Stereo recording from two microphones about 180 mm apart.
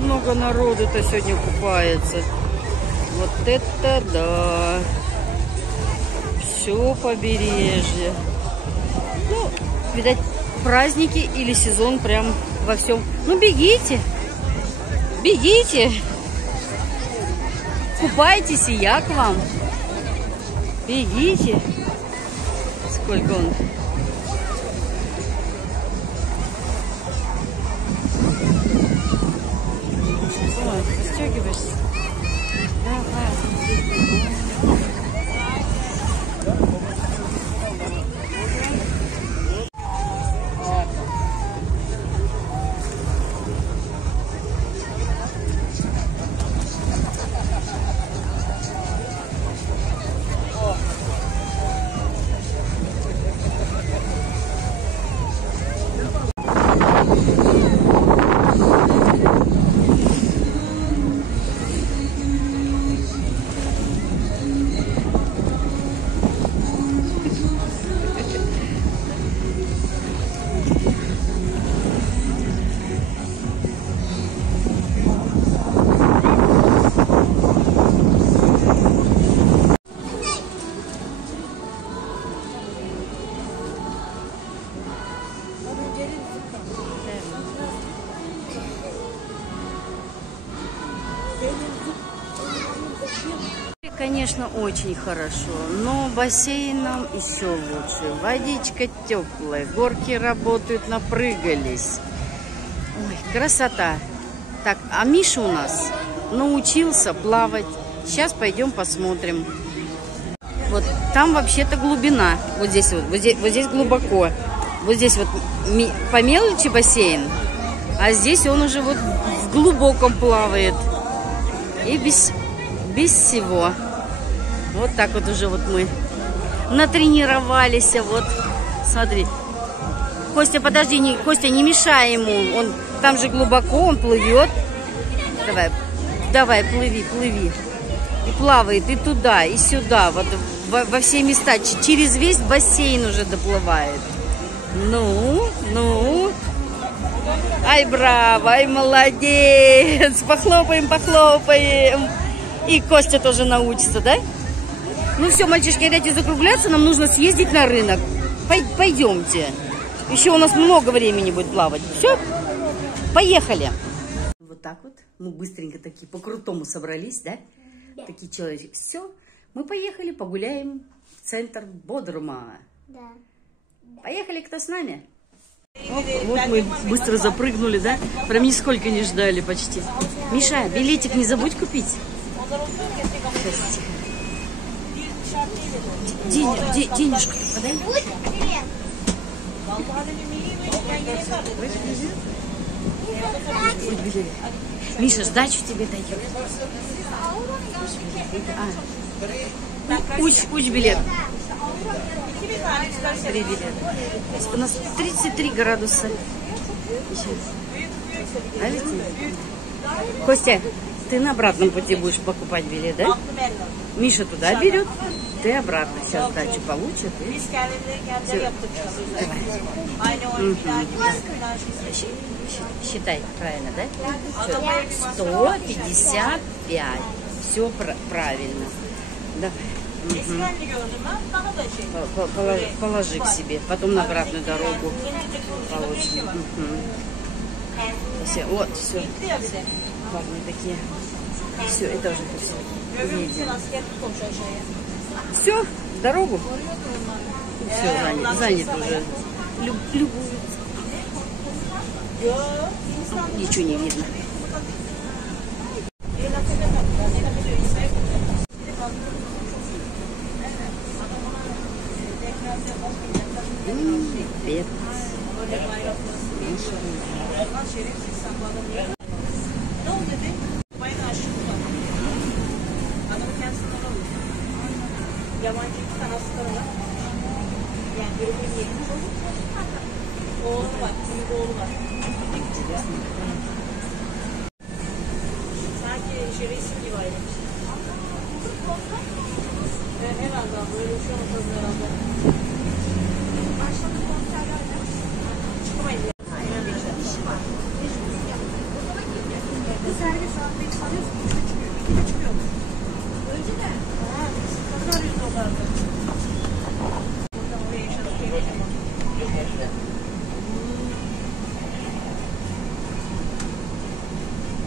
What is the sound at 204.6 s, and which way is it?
Speech, 5° left (ahead or behind).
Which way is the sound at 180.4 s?
5° left (ahead or behind).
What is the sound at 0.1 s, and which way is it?
Speech, 10° left (ahead or behind).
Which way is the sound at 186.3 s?
Centre (ahead or behind).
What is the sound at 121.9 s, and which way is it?
Speech, centre (ahead or behind).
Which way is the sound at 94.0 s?
Centre (ahead or behind).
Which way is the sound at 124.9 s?
Centre (ahead or behind).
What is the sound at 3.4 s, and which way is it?
Speech, 5° left (ahead or behind).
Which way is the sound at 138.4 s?
5° left (ahead or behind).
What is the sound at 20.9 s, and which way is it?
Speech, 5° left (ahead or behind).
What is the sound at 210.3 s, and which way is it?
Speech, 10° left (ahead or behind).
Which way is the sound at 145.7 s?
5° left (ahead or behind).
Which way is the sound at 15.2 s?
5° left (ahead or behind).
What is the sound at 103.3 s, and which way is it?
Speech, centre (ahead or behind).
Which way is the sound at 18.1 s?
10° left (ahead or behind).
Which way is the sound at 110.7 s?
Centre (ahead or behind).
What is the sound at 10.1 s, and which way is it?
Speech, 10° left (ahead or behind).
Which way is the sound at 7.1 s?
5° left (ahead or behind).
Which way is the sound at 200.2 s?
10° left (ahead or behind).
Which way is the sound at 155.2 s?
5° left (ahead or behind).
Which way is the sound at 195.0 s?
5° left (ahead or behind).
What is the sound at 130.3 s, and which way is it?
Speech, 5° left (ahead or behind).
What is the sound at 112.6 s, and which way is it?
Speech, centre (ahead or behind).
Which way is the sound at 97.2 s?
15° left (ahead or behind).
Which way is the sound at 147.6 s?
5° left (ahead or behind).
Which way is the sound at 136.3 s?
5° left (ahead or behind).